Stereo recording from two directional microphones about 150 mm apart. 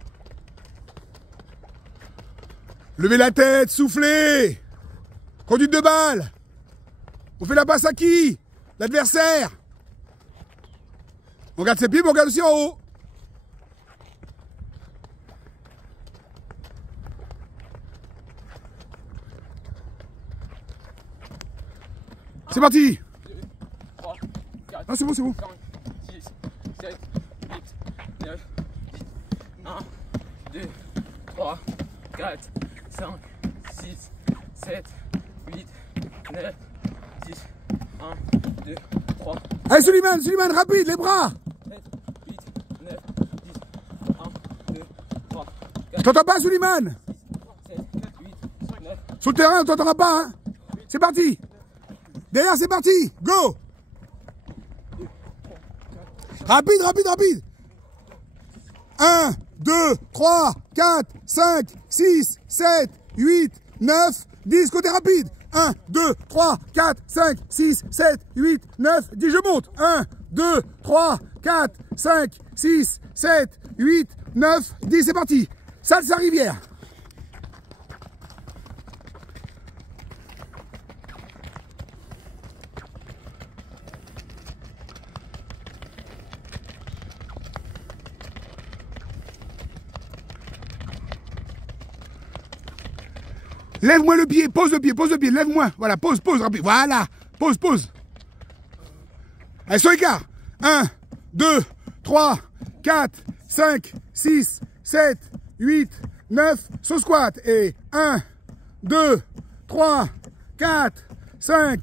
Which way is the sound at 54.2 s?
15° left (ahead or behind).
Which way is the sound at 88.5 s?
Centre (ahead or behind).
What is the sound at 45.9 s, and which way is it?
Speech, 10° right (ahead or behind).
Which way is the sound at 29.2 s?
Centre (ahead or behind).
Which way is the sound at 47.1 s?
Centre (ahead or behind).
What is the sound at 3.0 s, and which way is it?
A man's voice, 5° right (ahead or behind).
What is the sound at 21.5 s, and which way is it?
Clip-clop, 15° right (ahead or behind).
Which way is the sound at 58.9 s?
25° right (ahead or behind).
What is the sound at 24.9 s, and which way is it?
Speech, 15° right (ahead or behind).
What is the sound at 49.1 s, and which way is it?
Speech, 10° right (ahead or behind).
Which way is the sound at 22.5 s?
10° right (ahead or behind).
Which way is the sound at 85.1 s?
15° left (ahead or behind).